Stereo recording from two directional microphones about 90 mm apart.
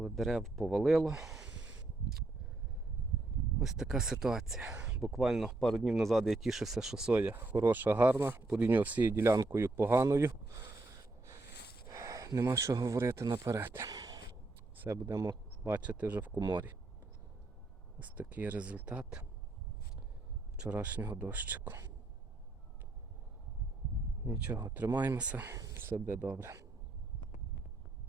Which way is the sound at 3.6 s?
5° right (ahead or behind).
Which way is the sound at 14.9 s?
30° right (ahead or behind).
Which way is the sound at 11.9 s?
40° right (ahead or behind).